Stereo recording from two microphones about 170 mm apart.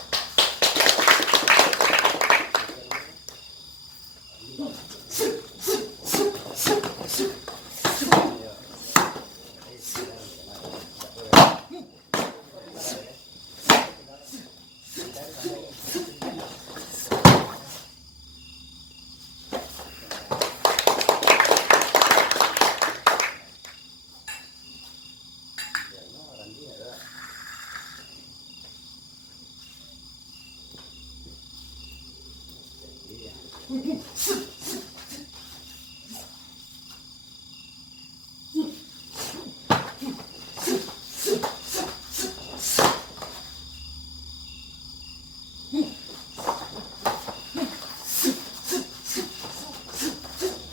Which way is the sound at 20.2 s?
30° right (ahead or behind).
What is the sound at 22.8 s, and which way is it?
Clapping, 35° right (ahead or behind).